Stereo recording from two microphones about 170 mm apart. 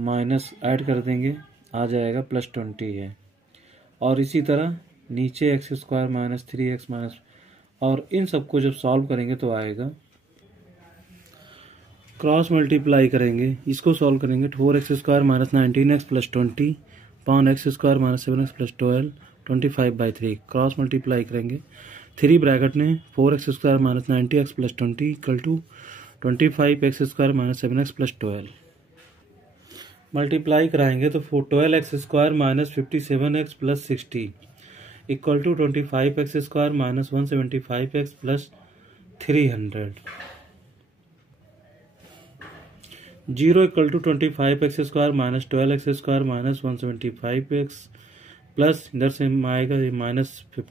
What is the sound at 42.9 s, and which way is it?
Speech, 40° right (ahead or behind).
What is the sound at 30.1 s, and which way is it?
Speech, 35° right (ahead or behind).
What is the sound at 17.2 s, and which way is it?
Speech, 50° right (ahead or behind).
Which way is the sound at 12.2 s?
45° right (ahead or behind).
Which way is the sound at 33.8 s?
40° right (ahead or behind).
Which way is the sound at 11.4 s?
35° right (ahead or behind).